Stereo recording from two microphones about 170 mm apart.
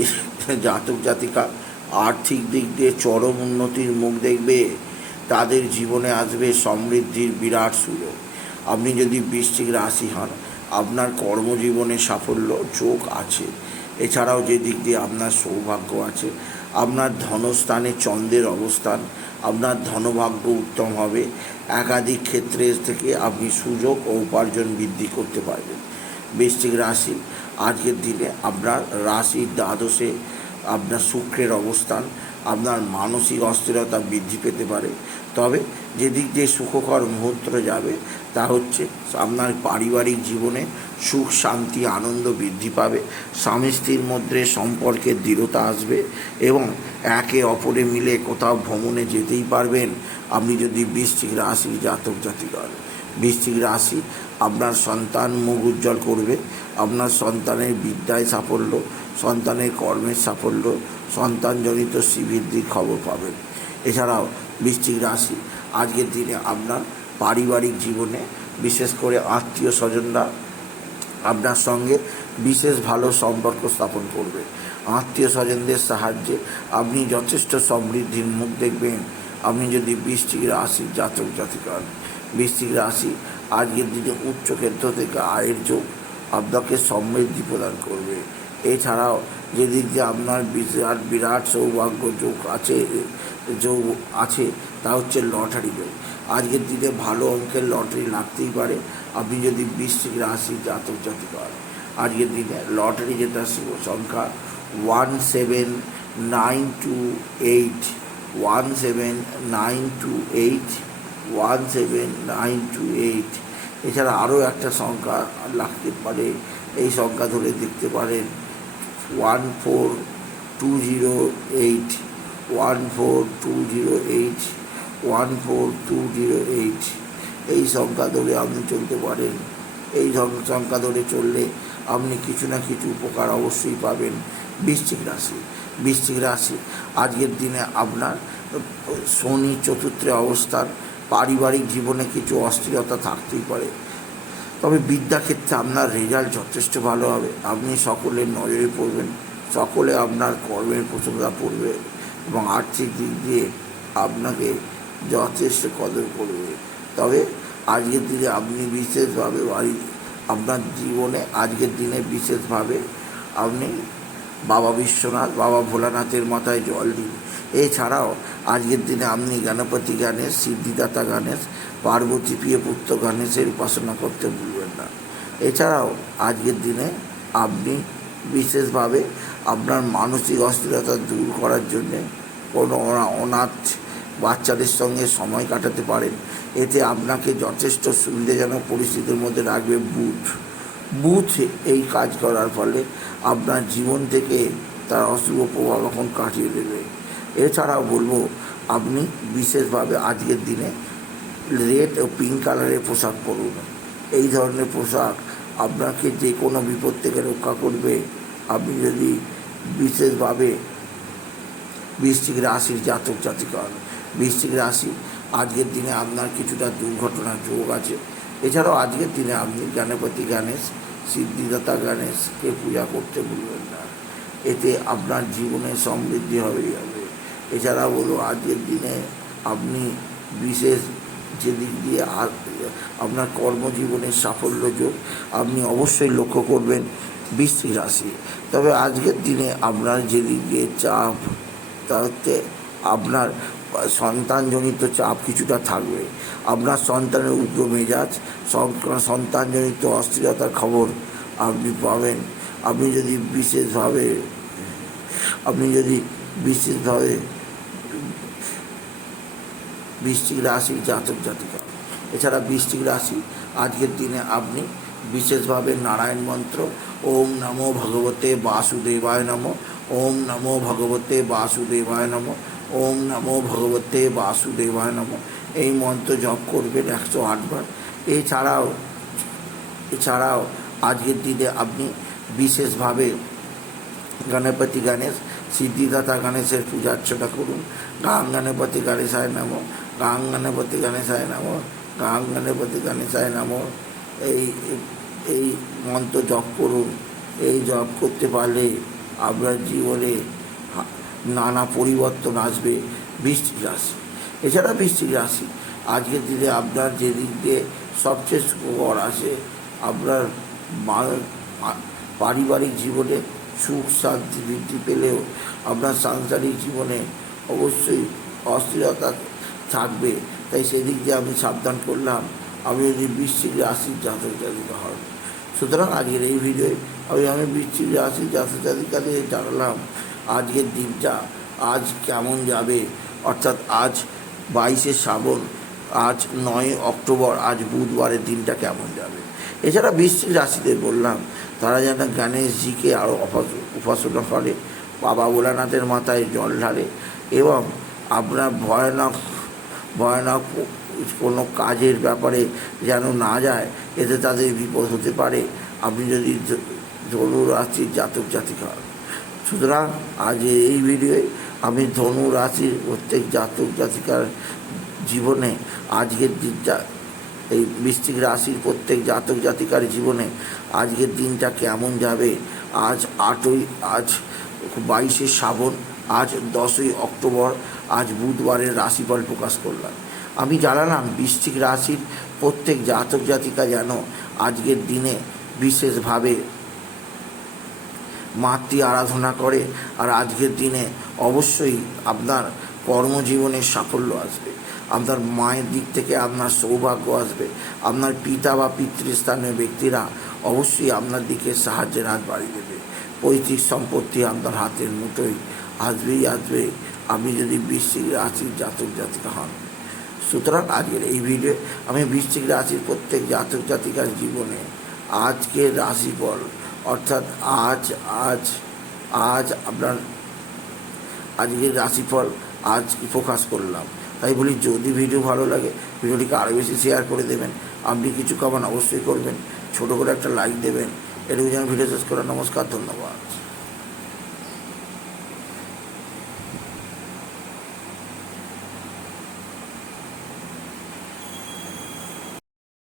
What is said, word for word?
জাতক জাতিকা আর্থিক দিক দিয়ে চরম উন্নতির মুখ দেখবে। তাদের জীবনে আসবে সমৃদ্ধির বিরাট সুযোগ। আপনি যদি বৃশ্চিক রাশি হন, আপনার কর্মজীবনে সাফল্য যোগ আছে। এছাড়াও যে দিক দিয়ে আপনার সৌভাগ্য আছে, আপনার ধনস্থানে চন্দ্রের অবস্থান, আপনার ধনভাগ্য উত্তম হবে। একাধিক ক্ষেত্রে থেকে আপনি সুযোগ ও উপার্জন বৃদ্ধি করতে পারবেন। বৃশ্চিক রাশি, আজকের দিনে আপনার রাশির দ্বাদশে আপনার শুক্রের অবস্থান আপনার মানসিক অস্থিরতা বৃদ্ধি পেতে পারে। তবে যেদিক দিয়ে সুখকর মুহূর্ত যাবে তা হচ্ছে আপনার পারিবারিক জীবনে সুখ শান্তি আনন্দ বৃদ্ধি পাবে। স্বামী স্ত্রীর মধ্যে সম্পর্কের দৃঢ়তা আসবে এবং একে অপরে মিলে কোথাও ভ্রমণে যেতেই পারবেন আপনি যদি বৃশ্চিক রাশির জাতক জাতিকা। বৃশ্চিক রাশি, আপনার সন্তান মুখ উজ্জ্বল করবে। আপনার সন্তানের বিদ্যায় সাফল্য, সন্তানের কর্মের সাফল্য, সন্তানজনিত শ্রীবৃদ্ধির খবর পাবেন। এছাড়াও বৃশ্চিক রাশি, আজকের দিনে আপনার পারিবারিক জীবনে বিশেষ করে আত্মীয় স্বজনরা আপনার সঙ্গে বিশেষ ভালো সম্পর্ক স্থাপন করবে। আত্মীয় স্বজনদের সাহায্যে আপনি যথেষ্ট সমৃদ্ধির মুখ দেখবেন আপনি যদি বৃশ্চিক রাশির জাতক জাতিকা। বৃশ্চিক রাশি, আজকের দিনে উচ্চ ক্ষেত্র থেকে আয়ের যোগ আপনাকে সমৃদ্ধি প্রদান করবে। এছাড়াও যেদিক দিয়ে আপনার বিরাট বিরাট সৌভাগ্য যোগ আছে যোগ আছে তা হচ্ছে লটারি যোগ। আজকের দিনে ভালো অঙ্কের লটারি লাগতেই পারে আপনি যদি বৃশ্চিক রাশির জাতক জাতিকা। আজকের দিনে লটারি যেটা শুভ সংখ্যা one seven nine two eight one seven nine two eight one seven nine two eight. এছাড়া আরও একটা সংখ্যা লাগতে পারে, এই সংখ্যা ধরে দেখতে পারেন one four two zero eight one four two zero eight one four two zero eight. এই সংখ্যা ধরে আপনি চলতে পারেন। এই সংখ্যা ধরে চললে আপনি কিছু না কিছু উপকার অবশ্যই পাবেন। বৃশ্চিক রাশি, বৃশ্চিক রাশি, আজকের দিনে আপনার শনি চতুর্থে অবস্থান, পারিবারিক জীবনে কিছু অস্থিরতা থাকতেই পারে। তবে বিদ্যাক্ষেত্রে আপনার রেজাল্ট যথেষ্ট ভালো হবে। আপনি সকলের নজরে পড়বেন, সকলে আপনার কর্মের প্রশংসা করবে এবং আর্থিক দিক দিয়ে আপনাকে যথেষ্ট কদর করবে। তবে আজকের দিনে আপনি বিশেষভাবে বাড়ি আপনার জীবনে আজকের দিনে বিশেষভাবে আপনি বাবা বিশ্বনাথ বাবা ভোলানাথের মাথায় জল দিন। এছাড়াও আজকের দিনে আপনি গণপতি গণেশ, সিদ্ধিদাতা গণেশ, পার্বতী প্রিয় পুত্র গণেশের উপাসনা করতে ভুলবেন না। এছাড়াও আজকের দিনে আপনি বিশেষভাবে আপনার মানসিক অস্থিরতা দূর করার জন্যে কোনো অনাথ বাচ্চাদের সঙ্গে সময় কাটাতে পারেন। এতে আপনাকে যথেষ্ট সুবিধাজনক পরিস্থিতির মধ্যে রাখবে বুধ। বুধ এই কাজ করার ফলে আপনার জীবন থেকে তার অশুভ প্রভাব এখন কাটিয়ে দেবে। এছাড়াও বলবো আপনি বিশেষভাবে আজকের দিনে রেড ও পিঙ্ক কালারের পোশাক পরুন। এই ধরনের পোশাক আপনাকে যে কোনো বিপদ থেকে রক্ষা করবে। আপনি যদি বিশেষভাবে বৃশ্চিক রাশির জাতক জাতিকা। বৃশ্চিক রাশি, আজকের দিনে আপনার কিছুটা দুর্ঘটনার যোগ আছে। এছাড়াও আজকের দিনে আপনি গণপতি গণেশ, সিদ্ধিদাতা গণেশকে পূজা করতে ভুলবেন না। এতে আপনার জীবনে সমৃদ্ধি হয়ে যাবে। এছাড়া বলো আজকের দিনে আপনি বিশেষ যেদিক দিয়ে আপনার কর্মজীবনের সাফল্য যোগ আপনি অবশ্যই লক্ষ্য করবেন বৃশ্চিক রাশি। তবে আজকের দিনে আপনার যেদিক দিয়ে চাপ তাতে আপনার সন্তানজনিত চাপ কিছুটা থাকবে। আপনার সন্তানের উগ্র মেজাজ, সন্তানজনিত অস্থিরতার খবর আপনি পাবেন। আপনি যদি বিশেষভাবে আপনি যদি বিশেষভাবে বৃশ্চিক রাশির জাতক জাতিকা, এছাড়া বৃশ্চিক রাশি আজকের দিনে আপনি বিশেষভাবে নারায়ণ মন্ত্র ওম নমো ভগবতে বাসুদেবায় নমঃ, ওম নমো ভগবতে বাসুদেবায় নমঃ, ওম নমো ভগবতে বাসুদেবায় নমঃ এই মন্ত্র জপ করবেন একশো আটবার। এছাড়াও এছাড়াও আজকের দিনে আপনি বিশেষভাবে গণপতি গণেশ সিদ্ধিদাতা গণেশের পূজা অর্চনা করুন। গাং গণপতি গণেশায় নমঃ, গাং গণপতি গণেশায় নমঃ, গাং গণপতি গণেশায় নমঃ এই এই মন্ত্র জপ করুন। এই জপ করতে পারলে আপনার জীবনে নানা পরিবর্তন আসবে বৃশ্চিক রাশি। এছাড়া বৃশ্চিক রাশি আজকের দিনে আপনার যেদিক দিয়ে সবচেয়ে সুখকর আসে, আপনার পারিবারিক জীবনে সুখ শান্তি বৃদ্ধি পেলেও আপনার সাংসারিক জীবনে অবশ্যই অস্থিরতা থাকবে। তাই সেদিক দিয়ে আমি সাবধান করলাম আমি যদি বৃশ্চিক রাশির জাতক জাতিকা হন। সুতরাং আজকের এই ভিডিওয় আমি আমি বৃশ্চিক রাশির জাতক জাতিকাদের জানালাম আজকের দিনটা আজ কেমন যাবে, অর্থাৎ আজ বাইশে শ্রাবণ, আজ নয় অক্টোবর, আজ বুধবারের দিনটা কেমন যাবে। এছাড়া বৃশ্চিক রাশিদের বললাম তারা যেন গণেশজিকে আরও উপাসনা করে, বাবা ভোলানাথের মাথায় জল ঢালে এবং আপনার ভয়ানক ভয়ানক কোনো কাজের ব্যাপারে যেন না যায়, এতে তাদের বিপদ হতে পারে আপনি যদি ধনু রাশির জাতক জাতিকা। সুতরাং আজ এই ভিডিওয়ে আমি ধনু রাশির প্রত্যেক জাতক জাতিকার জীবনে আজকের দিনটা, এই বৃশ্চিক রাশির প্রত্যেক জাতক জাতিকার জীবনে আজকের দিনটা কেমন যাবে, আজ আটই আজ বাইশে শ্রাবণ, আজ দশই অক্টোবর, আজ বুধবারের রাশিফল প্রকাশ করলাম। আমি জানালাম বৃশ্চিক রাশির প্রত্যেক জাতক জাতিকা যেন আজকের দিনে বিশেষভাবে মাতৃ আরাধনা করে, আর আজকের দিনে অবশ্যই আপনার কর্মজীবনের সাফল্য আসবে, আপনার মায়ের দিক থেকে আপনার সৌভাগ্য আসবে, আপনার পিতা বা পিতৃস্থানীয় ব্যক্তিরা অবশ্যই আপনার দিকে সাহায্যের হাত বাড়িয়ে দেবে, পৈতৃক সম্পত্তি আপনার হাতের মুঠোয় আসবেই আসবে আপনি যদি বৃশ্চিক রাশির জাতক জাতিকা হন। সুতরাং আজকের এই ভিডিও আমি বৃশ্চিক রাশির প্রত্যেক জাতক জাতিকার জীবনে আজকের রাশিফল, অর্থাৎ আজ আজ আজ আপনার আজকের রাশিফল আজ প্রকাশ করলাম। তাই বলি যদি ভিডিও ভালো লাগে ভিডিওটিকে আরও বেশি শেয়ার করে দেবেন, আপনি কিছু কমেন্ট অবশ্যই করবেন, ছোটো করে একটা লাইক দেবেন। এটুকু যেন ভিডিও শেষ করা। নমস্কার, ধন্যবাদ।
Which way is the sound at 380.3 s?
15° right (ahead or behind).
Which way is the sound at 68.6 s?
5° right (ahead or behind).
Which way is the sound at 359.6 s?
15° right (ahead or behind).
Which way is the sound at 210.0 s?
20° right (ahead or behind).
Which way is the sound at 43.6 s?
10° left (ahead or behind).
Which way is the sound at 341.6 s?
10° right (ahead or behind).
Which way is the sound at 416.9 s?
15° right (ahead or behind).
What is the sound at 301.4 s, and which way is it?
Speech, 20° right (ahead or behind).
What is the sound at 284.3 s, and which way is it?
A man's voice, 15° right (ahead or behind).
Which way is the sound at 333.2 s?
10° right (ahead or behind).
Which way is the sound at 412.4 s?
20° right (ahead or behind).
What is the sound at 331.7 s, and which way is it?
Speech, 25° right (ahead or behind).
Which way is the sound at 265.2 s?
20° right (ahead or behind).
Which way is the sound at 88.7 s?
20° right (ahead or behind).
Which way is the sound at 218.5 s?
15° right (ahead or behind).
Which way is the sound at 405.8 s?
15° right (ahead or behind).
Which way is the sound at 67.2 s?
15° right (ahead or behind).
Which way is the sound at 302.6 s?
20° right (ahead or behind).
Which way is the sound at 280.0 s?
15° right (ahead or behind).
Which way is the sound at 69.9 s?
10° right (ahead or behind).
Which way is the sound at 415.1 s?
15° right (ahead or behind).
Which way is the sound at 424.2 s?
15° right (ahead or behind).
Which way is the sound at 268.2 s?
15° right (ahead or behind).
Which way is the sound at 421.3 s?
15° right (ahead or behind).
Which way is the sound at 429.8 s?
15° right (ahead or behind).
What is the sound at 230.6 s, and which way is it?
A man's voice, 20° right (ahead or behind).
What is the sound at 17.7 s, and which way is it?
Speech, 5° right (ahead or behind).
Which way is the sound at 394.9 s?
15° right (ahead or behind).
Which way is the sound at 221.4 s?
15° right (ahead or behind).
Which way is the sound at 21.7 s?
5° right (ahead or behind).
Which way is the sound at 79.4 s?
15° right (ahead or behind).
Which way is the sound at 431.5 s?
15° right (ahead or behind).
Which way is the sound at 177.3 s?
20° right (ahead or behind).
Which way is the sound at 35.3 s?
5° right (ahead or behind).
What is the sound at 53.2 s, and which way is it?
A man's voice, 15° right (ahead or behind).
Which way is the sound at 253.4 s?
20° right (ahead or behind).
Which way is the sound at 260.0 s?
20° right (ahead or behind).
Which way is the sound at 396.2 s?
15° right (ahead or behind).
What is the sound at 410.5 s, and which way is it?
Speech, 15° right (ahead or behind).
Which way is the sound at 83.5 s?
15° right (ahead or behind).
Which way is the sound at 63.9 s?
15° right (ahead or behind).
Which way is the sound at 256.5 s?
25° right (ahead or behind).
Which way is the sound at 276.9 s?
15° right (ahead or behind).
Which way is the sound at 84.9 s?
15° right (ahead or behind).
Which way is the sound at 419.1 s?
15° right (ahead or behind).